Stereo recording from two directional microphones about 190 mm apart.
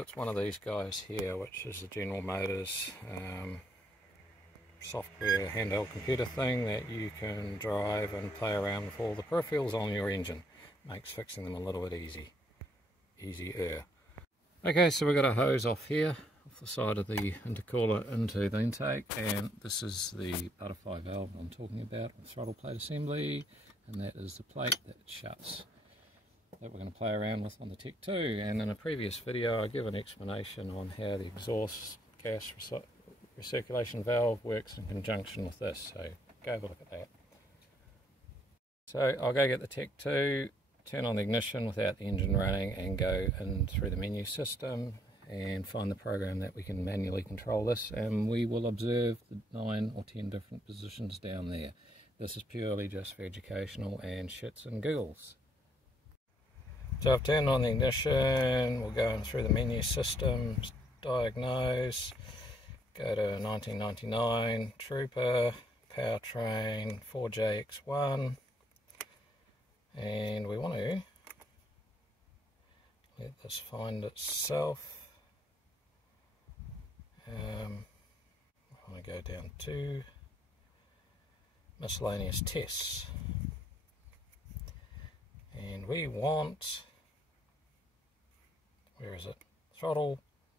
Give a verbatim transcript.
It's one of these guys here, which is the General Motors um, software handheld computer thing that you can drive and play around with all the peripherals on your engine. Makes fixing them a little bit easy, easier. Okay, so we've got a hose off here, off the side of the intercooler into the intake, and this is the butterfly valve I'm talking about, the throttle plate assembly, and that is the plate that shuts, that we're going to play around with on the Tech two. And in a previous video I give an explanation on how the exhaust gas recirculation valve works in conjunction with this, so go have a look at that. So I'll go get the Tech two, turn on the ignition without the engine running, and go in through the menu system and find the program that we can manually control this, and we will observe the nine or ten different positions down there. This is purely just for educational and shits and giggles. So I've turned on the ignition, we'll go in through the menu system, diagnose, go to nineteen ninety-nine, Trooper, powertrain, four J X one, and we want to let this find itself. Um, I want to go down to miscellaneous tests, and we want, where is it, throttle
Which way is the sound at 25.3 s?
30° right (ahead or behind).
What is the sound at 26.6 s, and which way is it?
Speech, 35° right (ahead or behind).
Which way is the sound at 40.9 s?
20° left (ahead or behind).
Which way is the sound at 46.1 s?
15° left (ahead or behind).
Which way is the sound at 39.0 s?
20° left (ahead or behind).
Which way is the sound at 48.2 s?
25° right (ahead or behind).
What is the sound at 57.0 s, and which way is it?
Speech, 20° left (ahead or behind).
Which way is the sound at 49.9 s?
25° right (ahead or behind).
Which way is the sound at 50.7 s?
Centre (ahead or behind).